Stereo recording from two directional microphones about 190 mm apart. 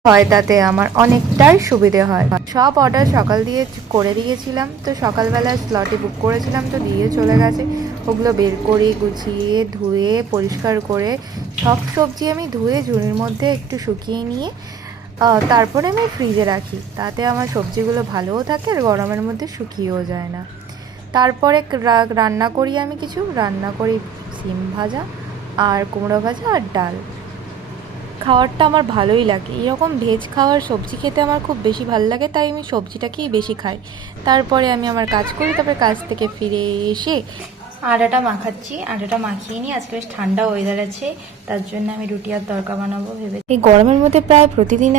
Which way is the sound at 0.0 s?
15° right (ahead or behind).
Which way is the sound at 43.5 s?
35° right (ahead or behind).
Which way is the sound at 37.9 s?
5° right (ahead or behind).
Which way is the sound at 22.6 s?
25° right (ahead or behind).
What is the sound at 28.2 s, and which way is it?
Speech, 25° right (ahead or behind).